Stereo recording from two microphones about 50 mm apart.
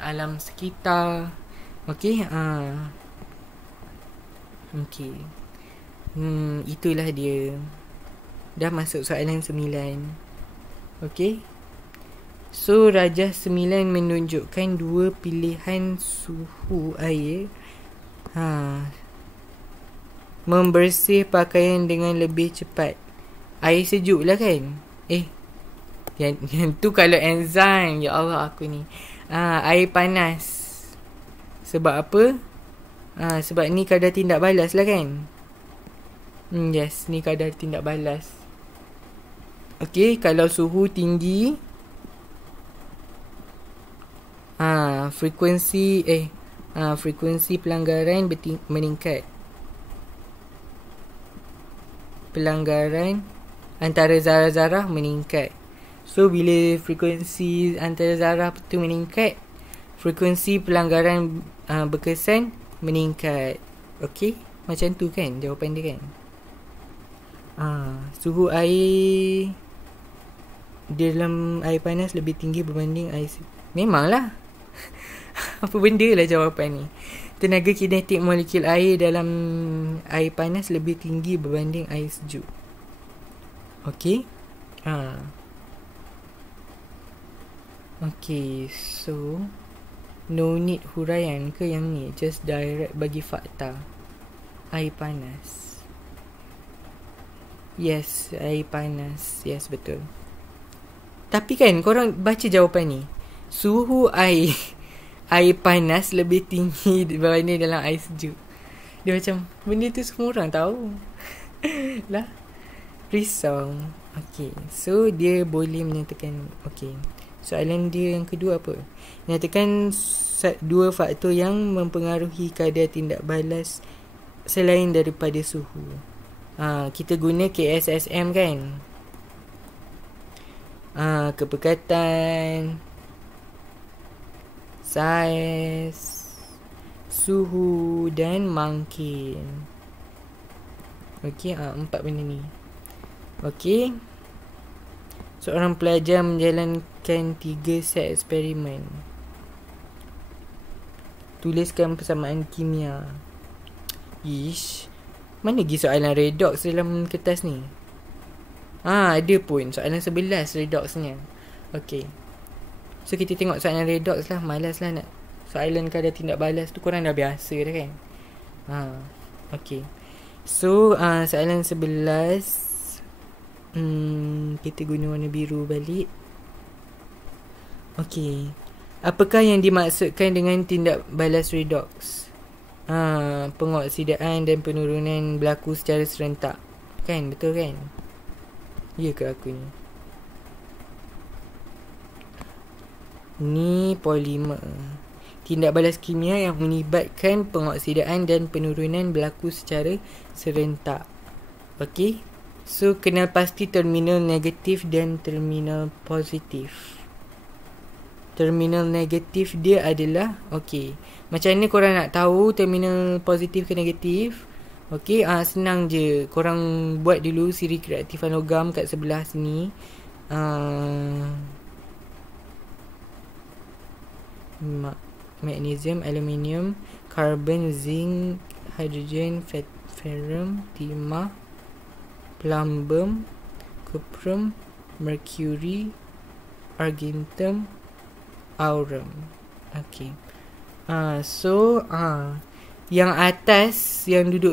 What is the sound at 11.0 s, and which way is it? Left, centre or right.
Speech, centre.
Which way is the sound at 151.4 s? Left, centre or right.
Centre.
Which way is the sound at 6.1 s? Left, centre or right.
Centre.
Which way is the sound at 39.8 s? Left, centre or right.
Centre.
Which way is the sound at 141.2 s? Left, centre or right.
Centre.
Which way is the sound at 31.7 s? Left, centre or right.
Centre.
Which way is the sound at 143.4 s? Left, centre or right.
Centre.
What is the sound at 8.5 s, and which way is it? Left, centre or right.
Speech, centre.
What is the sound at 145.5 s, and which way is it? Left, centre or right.
Speech, centre.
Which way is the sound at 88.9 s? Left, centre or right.
Centre.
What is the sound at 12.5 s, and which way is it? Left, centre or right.
Speech, centre.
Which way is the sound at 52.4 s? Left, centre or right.
Centre.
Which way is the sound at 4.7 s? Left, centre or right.
Centre.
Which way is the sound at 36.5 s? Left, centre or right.
Centre.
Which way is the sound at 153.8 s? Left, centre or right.
Centre.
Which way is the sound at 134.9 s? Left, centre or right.
Centre.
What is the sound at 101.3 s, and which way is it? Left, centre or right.
A woman's voice, centre.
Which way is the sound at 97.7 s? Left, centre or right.
Centre.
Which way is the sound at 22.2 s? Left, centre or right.
Centre.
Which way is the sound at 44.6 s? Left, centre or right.
Centre.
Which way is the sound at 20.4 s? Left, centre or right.
Centre.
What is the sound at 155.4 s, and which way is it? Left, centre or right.
Speech, centre.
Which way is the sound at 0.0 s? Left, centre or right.
Centre.